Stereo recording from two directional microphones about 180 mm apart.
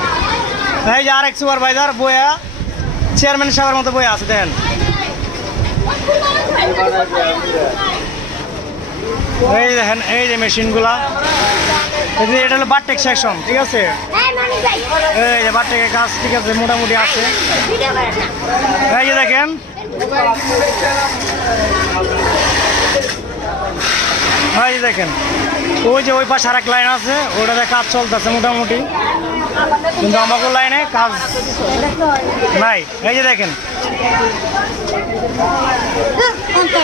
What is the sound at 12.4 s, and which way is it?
Speech, 10° left (ahead or behind).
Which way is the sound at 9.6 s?
10° left (ahead or behind).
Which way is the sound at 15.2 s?
15° left (ahead or behind).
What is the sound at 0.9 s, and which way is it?
Speech, 10° left (ahead or behind).